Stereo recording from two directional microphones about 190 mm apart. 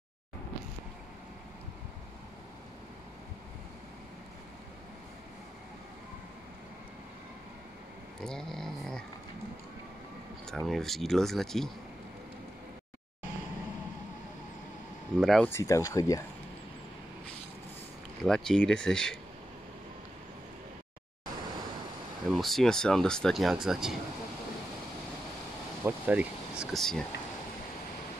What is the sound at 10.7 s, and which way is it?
Speech, centre (ahead or behind).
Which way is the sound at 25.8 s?
10° right (ahead or behind).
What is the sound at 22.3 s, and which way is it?
Speech, centre (ahead or behind).